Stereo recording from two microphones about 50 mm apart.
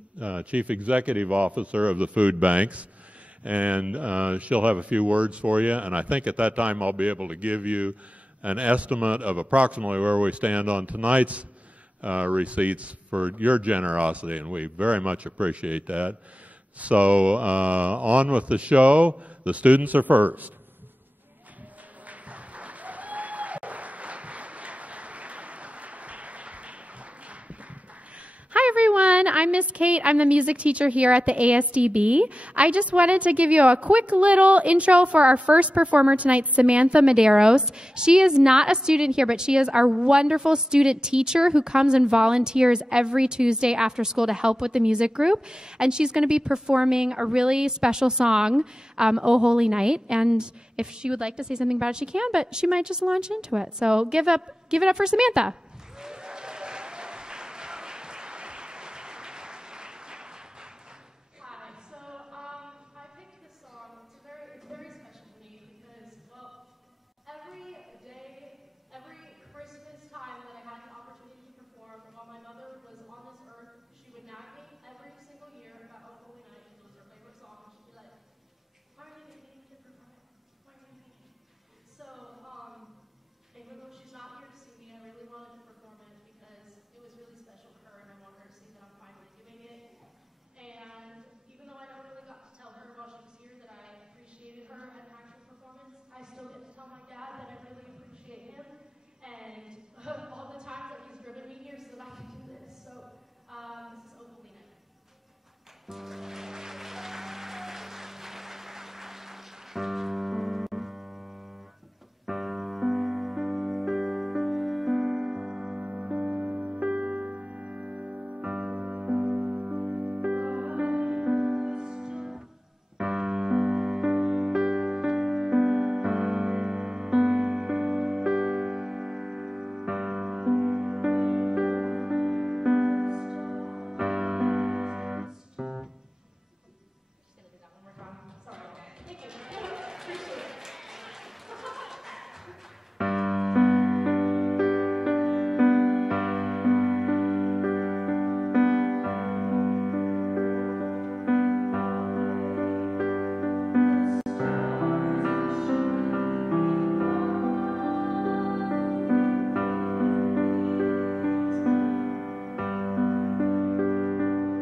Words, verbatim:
uh, Chief Executive Officer of the food banks, and uh, she'll have a few words for you, and I think at that time I'll be able to give you an estimate of approximately where we stand on tonight's uh, receipts for your generosity, and we very much appreciate that. So uh, on with the show. The students are first. Hi everyone, I'm Miss Kate. I'm the music teacher here at the A S D B. I just wanted to give you a quick little intro for our first performer tonight, Samantha Medeiros. She is not a student here, but she is our wonderful student teacher who comes and volunteers every Tuesday after school to help with the music group. And she's going to be performing a really special song, um, Oh Holy Night. And if she would like to say something about it, she can, but she might just launch into it. So give up, give it up for Samantha.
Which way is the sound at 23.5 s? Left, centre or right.
Right.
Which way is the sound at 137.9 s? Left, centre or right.
Centre.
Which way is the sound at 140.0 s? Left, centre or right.
Centre.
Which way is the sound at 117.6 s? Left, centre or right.
Right.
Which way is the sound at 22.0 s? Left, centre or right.
Right.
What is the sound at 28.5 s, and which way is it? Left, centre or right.
A woman's voice, right.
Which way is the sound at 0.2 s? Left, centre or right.
Right.